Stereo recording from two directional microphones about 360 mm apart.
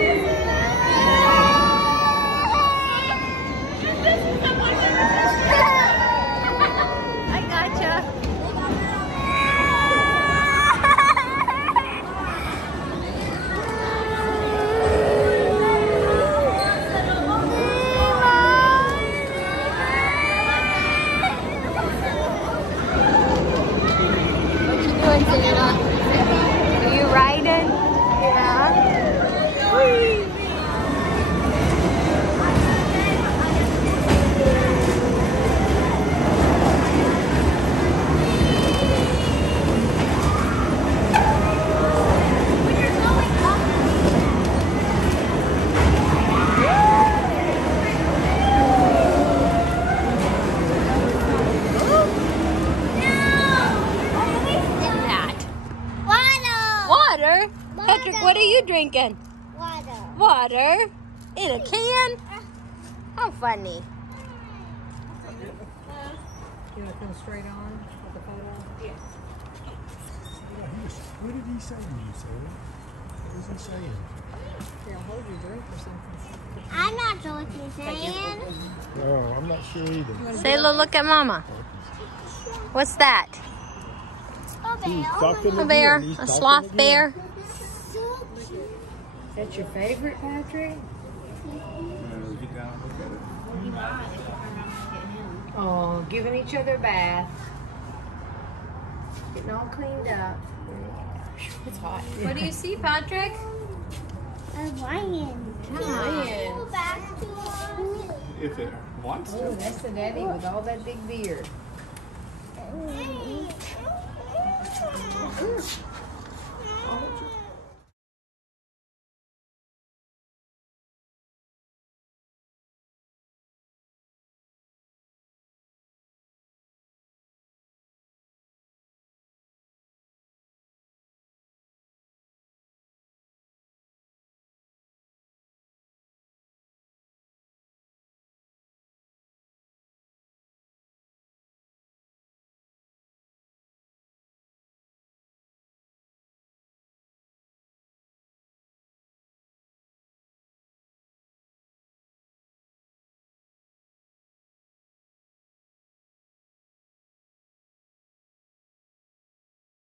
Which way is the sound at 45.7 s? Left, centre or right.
Centre.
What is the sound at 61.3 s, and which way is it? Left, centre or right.
Speech, centre.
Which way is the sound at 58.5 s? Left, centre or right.
Right.